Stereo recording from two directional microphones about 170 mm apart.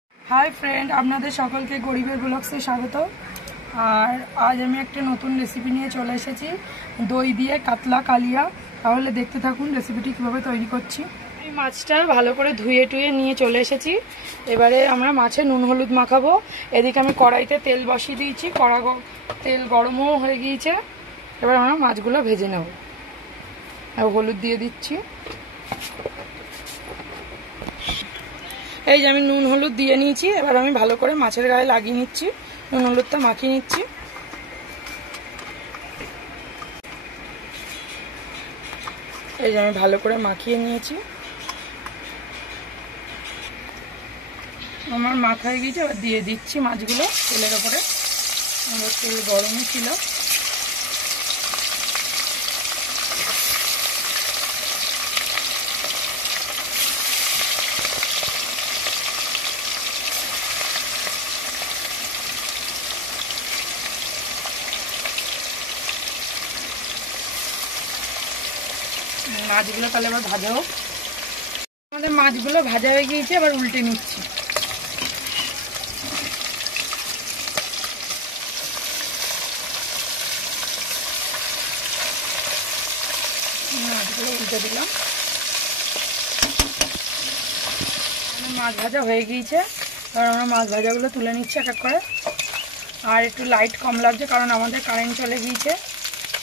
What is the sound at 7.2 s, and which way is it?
Speech, 20° right (ahead or behind).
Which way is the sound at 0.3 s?
25° right (ahead or behind).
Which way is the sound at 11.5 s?
50° right (ahead or behind).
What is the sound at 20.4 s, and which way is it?
A woman's voice, 50° right (ahead or behind).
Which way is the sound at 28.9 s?
85° right.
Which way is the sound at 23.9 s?
55° right (ahead or behind).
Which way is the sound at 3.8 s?
35° right (ahead or behind).